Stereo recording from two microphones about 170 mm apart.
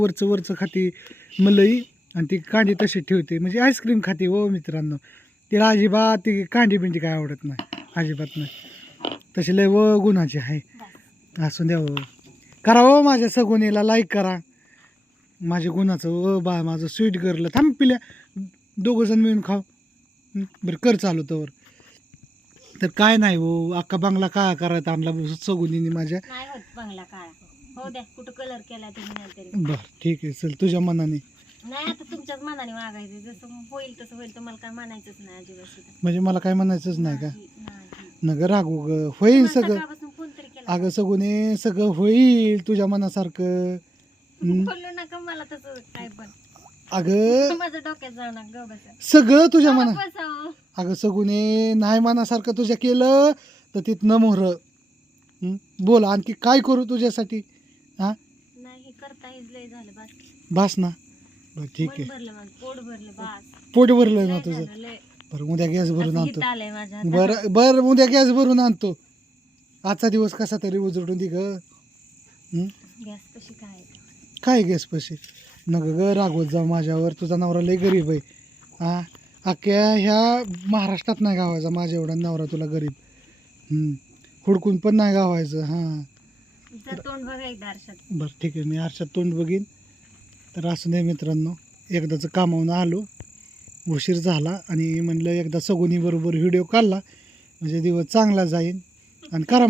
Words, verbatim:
वरचं वरचं खाते मलई आणि ती कांडी तशी ठेवते, म्हणजे आईस्क्रीम खाते हो मित्रांनो. तिला अजिबात ती कांडी बिंडी काय आवडत नाही, अजिबात नाही. तशी लय व गुणाची आहे. असू द्या हो, करा हो माझ्या सगुनीला लाईक करा, माझ्या गुणाचं व बा माझं स्वीट गर्ल. थांब पिल्या दोघं जण मिळून खाऊ. बरं कर चालू तवर. तर काय नाही हो, अख्खा बंगला काळा करत आणला सगुनीने माझ्या. बंगला काळा हो द्या, कुठं कलर केला तुम्ही. बरं ठीक आहे, चल तुझ्या मनाने. नाही आता तुमच्याच मनाने वागायचं, जसं होईल तसं होईल. तुम्हाला काय म्हणायचंच नाही अजिबात. म्हणजे मला काय म्हणायचंच नाही का? नगर रागू ग, होईल सगळं. अगं सगुने सगळं होईल तुझ्या मनासारखं. बोलू नका मला तसं काय पण. अगं माझ्या डोक्यात जाऊ नका, सगळं तुझ्या मना. अगं सगुने नाही मनासारखं तुझ्या केलं तर तिथनं मोहर. बोल आणखी काय करू तुझ्यासाठी? हा नाही करताच लय झालं बस. बस ना, बरं ठीक आहे. पोट भरलं बस. पोट भरलं ना तुझं? बरं उद्या गॅस भरून आणतो. बरं बरं उद्या गॅस भरून आणतो. आजचा दिवस कसा तरी उजडून दे ग. गॅस पशी काय काय गॅस पशी नग ग, रागवत जाऊ माझ्यावर. तुझा नवरा लय गरीब आहे. हा अख्ख्या ह्या महाराष्ट्रात नाही गावायचा माझ्या एवढा नवरा तुला गरीब. हम्म हुडकून पण नाही गावायचं. हां बरं ठीक आहे, मी आरशात तोंड बघीन. तर असं नाही मित्रांनो, एकदाचं कामावून आलो, उशीर झाला आणि म्हणलं एकदा सगुनी बरोबर व्हिडिओ काढला म्हणजे दिवस चांगला जाईल. आणि करा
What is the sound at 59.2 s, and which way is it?
Cricket, 25° left (ahead or behind).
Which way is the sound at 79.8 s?
25° right (ahead or behind).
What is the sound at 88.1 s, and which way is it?
Speech, 5° left (ahead or behind).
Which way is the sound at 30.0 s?
5° left (ahead or behind).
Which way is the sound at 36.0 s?
25° right (ahead or behind).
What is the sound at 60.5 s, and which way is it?
Speech, 25° right (ahead or behind).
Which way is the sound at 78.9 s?
30° right (ahead or behind).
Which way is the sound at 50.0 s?
30° left (ahead or behind).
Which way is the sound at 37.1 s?
Centre (ahead or behind).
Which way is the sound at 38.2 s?
30° right (ahead or behind).